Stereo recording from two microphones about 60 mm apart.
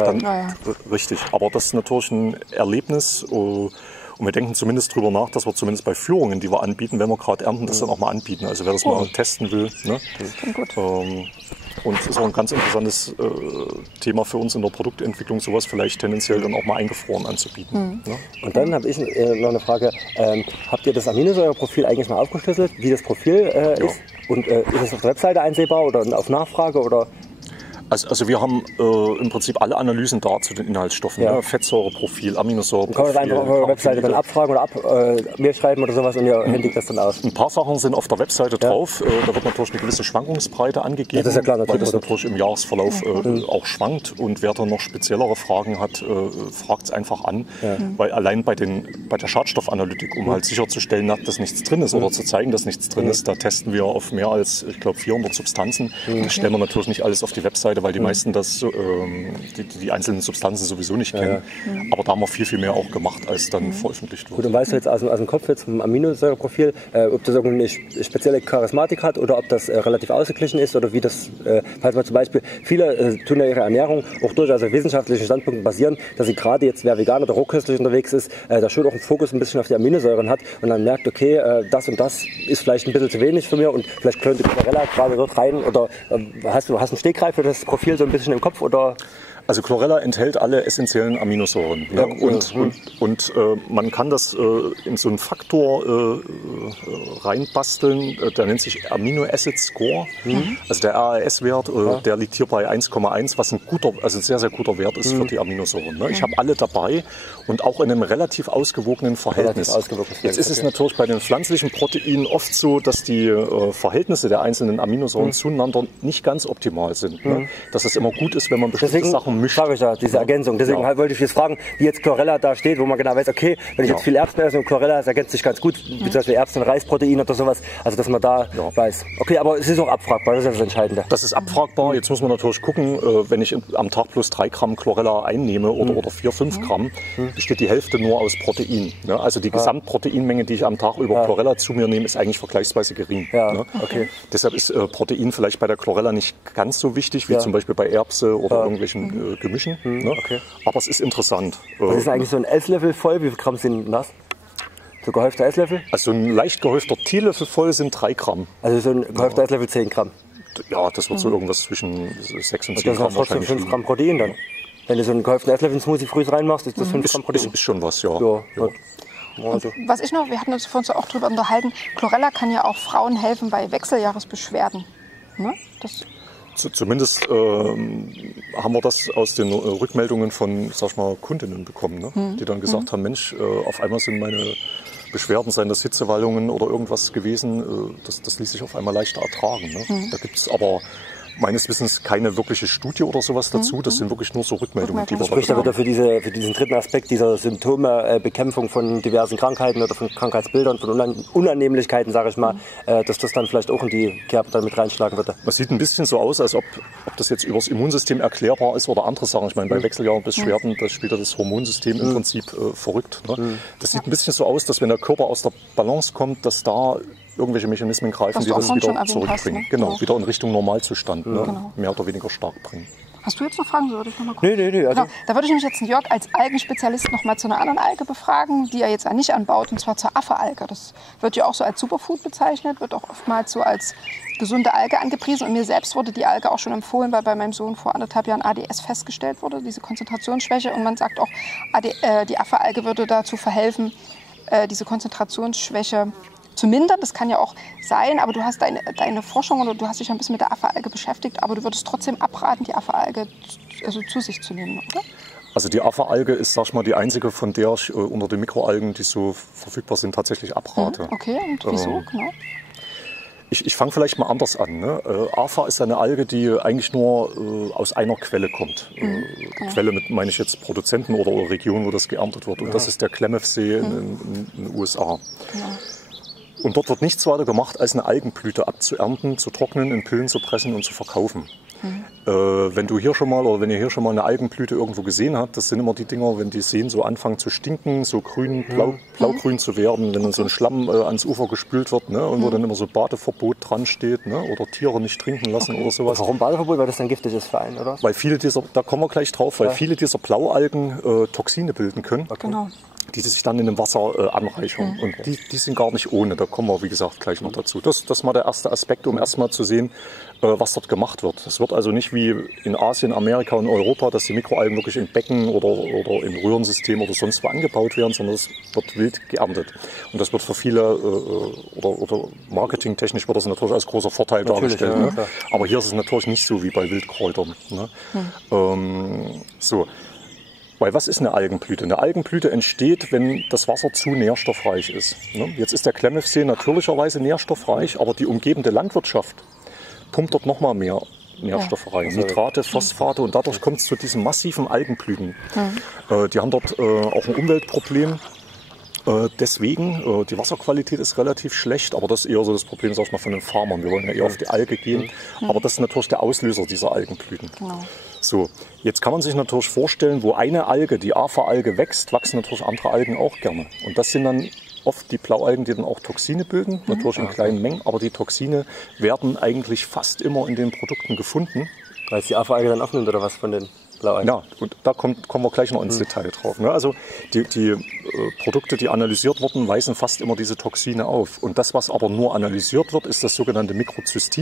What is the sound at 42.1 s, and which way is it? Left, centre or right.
Speech, centre.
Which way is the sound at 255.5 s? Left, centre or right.
Right.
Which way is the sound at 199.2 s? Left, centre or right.
Left.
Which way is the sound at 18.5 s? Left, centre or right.
Left.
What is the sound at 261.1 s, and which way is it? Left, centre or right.
Speech, centre.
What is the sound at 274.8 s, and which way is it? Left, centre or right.
Speech, right.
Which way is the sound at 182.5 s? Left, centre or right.
Right.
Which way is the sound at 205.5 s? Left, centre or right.
Right.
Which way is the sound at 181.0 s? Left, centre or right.
Right.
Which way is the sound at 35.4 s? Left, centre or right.
Centre.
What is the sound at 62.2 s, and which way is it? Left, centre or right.
Speech, centre.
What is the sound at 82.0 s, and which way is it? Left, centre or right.
Speech, left.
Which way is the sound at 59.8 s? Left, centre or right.
Centre.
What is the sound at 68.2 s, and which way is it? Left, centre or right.
Speech, left.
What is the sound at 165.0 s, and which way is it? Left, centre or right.
A man's voice, left.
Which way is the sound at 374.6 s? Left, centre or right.
Right.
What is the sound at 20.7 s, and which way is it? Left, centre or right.
Speech, left.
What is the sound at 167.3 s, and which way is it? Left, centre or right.
Speech, right.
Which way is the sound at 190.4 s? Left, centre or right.
Right.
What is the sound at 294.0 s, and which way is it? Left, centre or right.
Speech, right.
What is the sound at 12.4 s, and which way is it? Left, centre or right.
Speech, centre.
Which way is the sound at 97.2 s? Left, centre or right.
Right.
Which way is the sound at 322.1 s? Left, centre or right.
Right.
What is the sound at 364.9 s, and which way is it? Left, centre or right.
Speech, right.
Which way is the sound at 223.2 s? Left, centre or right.
Centre.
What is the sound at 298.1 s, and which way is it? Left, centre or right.
Speech, right.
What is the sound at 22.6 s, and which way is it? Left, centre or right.
Speech, left.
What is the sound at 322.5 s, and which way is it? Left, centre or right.
Speech, right.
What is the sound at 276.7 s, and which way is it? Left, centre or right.
Speech, right.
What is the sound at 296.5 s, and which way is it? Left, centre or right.
Speech, left.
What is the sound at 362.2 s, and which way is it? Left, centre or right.
Speech, right.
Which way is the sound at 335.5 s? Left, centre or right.
Right.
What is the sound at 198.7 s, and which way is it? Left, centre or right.
Speech, centre.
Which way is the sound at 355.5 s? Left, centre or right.
Right.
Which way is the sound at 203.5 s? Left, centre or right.
Left.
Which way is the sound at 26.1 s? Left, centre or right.
Left.